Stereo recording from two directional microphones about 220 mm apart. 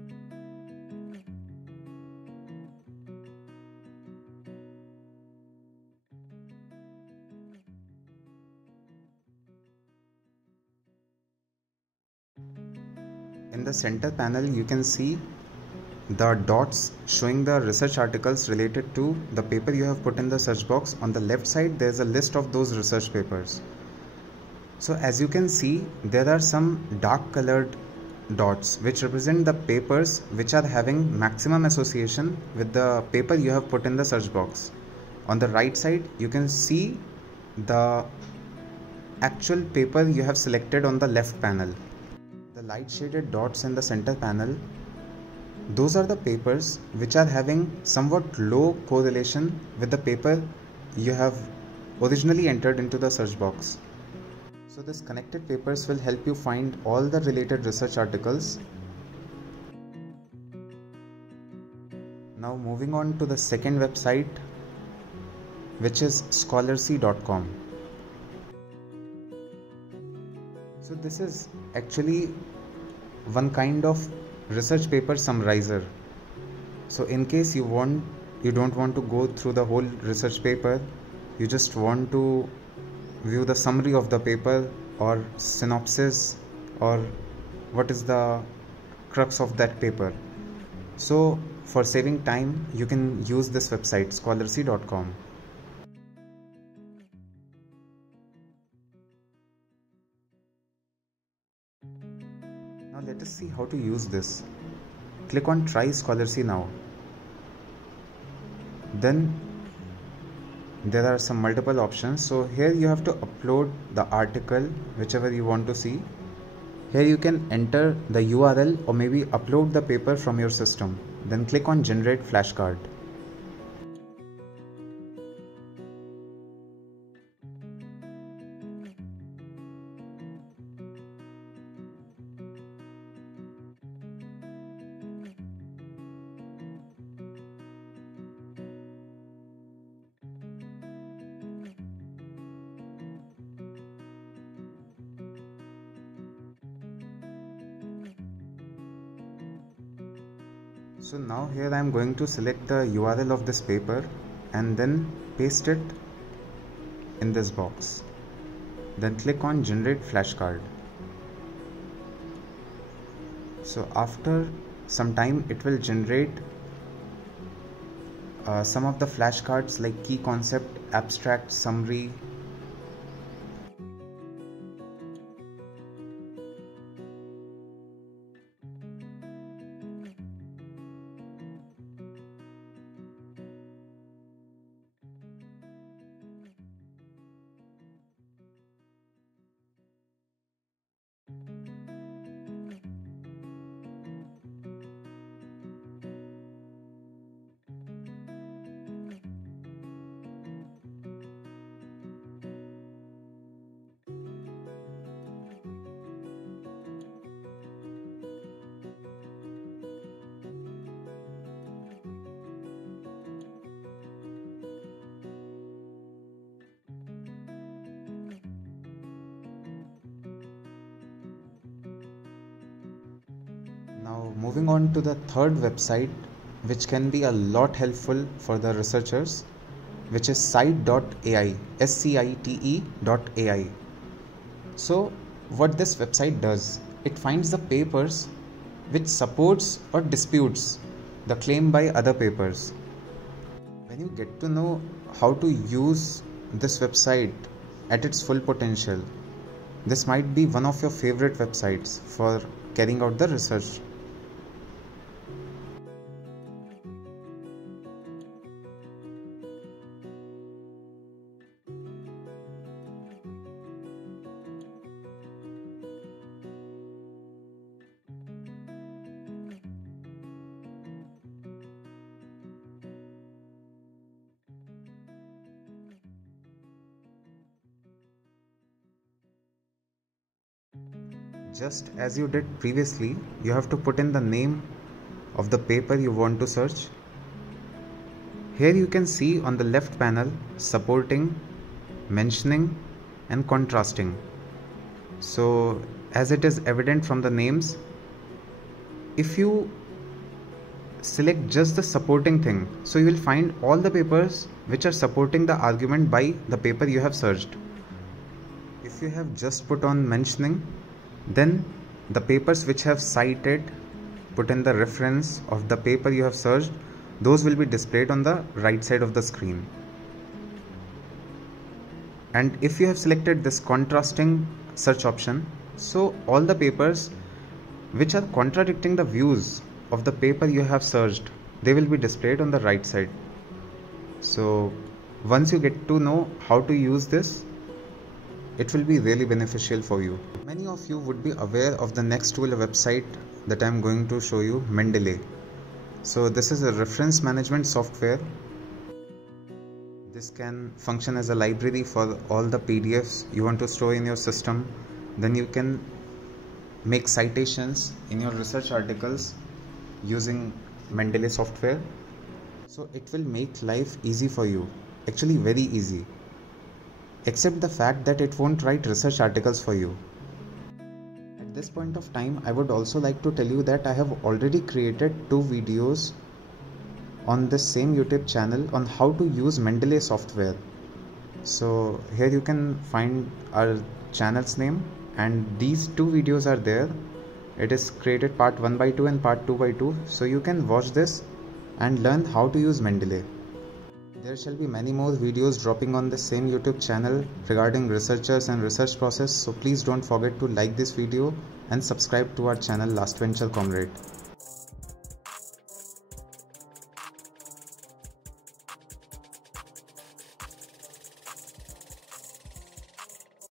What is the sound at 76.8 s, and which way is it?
A man's voice, 10° right (ahead or behind).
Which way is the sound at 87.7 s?
10° right (ahead or behind).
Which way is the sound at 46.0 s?
10° right (ahead or behind).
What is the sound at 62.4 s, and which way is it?
Speech, 10° right (ahead or behind).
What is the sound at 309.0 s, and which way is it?
Speech, 15° right (ahead or behind).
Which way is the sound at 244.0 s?
15° right (ahead or behind).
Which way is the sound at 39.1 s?
10° right (ahead or behind).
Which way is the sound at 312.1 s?
10° right (ahead or behind).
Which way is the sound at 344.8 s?
15° right (ahead or behind).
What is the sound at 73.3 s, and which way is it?
A man's voice, 10° right (ahead or behind).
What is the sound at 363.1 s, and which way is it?
Speech, 15° right (ahead or behind).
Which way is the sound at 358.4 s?
15° right (ahead or behind).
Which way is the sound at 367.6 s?
10° right (ahead or behind).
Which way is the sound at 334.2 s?
10° right (ahead or behind).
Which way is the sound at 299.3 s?
10° right (ahead or behind).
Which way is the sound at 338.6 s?
20° right (ahead or behind).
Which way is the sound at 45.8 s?
10° right (ahead or behind).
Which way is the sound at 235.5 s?
10° right (ahead or behind).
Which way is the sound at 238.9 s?
10° right (ahead or behind).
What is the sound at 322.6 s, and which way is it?
A man's voice, 10° right (ahead or behind).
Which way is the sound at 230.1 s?
10° right (ahead or behind).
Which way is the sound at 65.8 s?
10° right (ahead or behind).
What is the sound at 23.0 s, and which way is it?
A man's voice, 10° right (ahead or behind).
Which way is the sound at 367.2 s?
10° right (ahead or behind).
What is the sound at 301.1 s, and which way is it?
A man's voice, 10° right (ahead or behind).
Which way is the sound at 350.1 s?
15° right (ahead or behind).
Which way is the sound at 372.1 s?
20° right (ahead or behind).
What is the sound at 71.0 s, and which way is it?
A man's voice, 10° right (ahead or behind).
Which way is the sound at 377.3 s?
15° right (ahead or behind).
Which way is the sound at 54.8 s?
15° right (ahead or behind).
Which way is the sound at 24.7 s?
10° right (ahead or behind).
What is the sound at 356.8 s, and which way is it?
Speech, 15° right (ahead or behind).